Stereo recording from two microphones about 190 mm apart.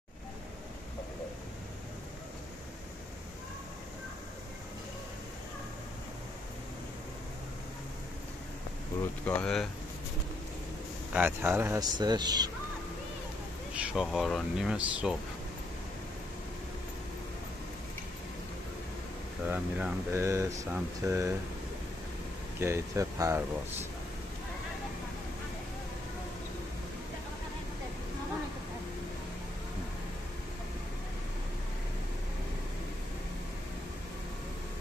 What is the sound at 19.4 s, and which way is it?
Speech, 5° right (ahead or behind).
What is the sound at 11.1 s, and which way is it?
Speech, 10° right (ahead or behind).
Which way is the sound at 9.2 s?
5° left (ahead or behind).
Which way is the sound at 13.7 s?
5° right (ahead or behind).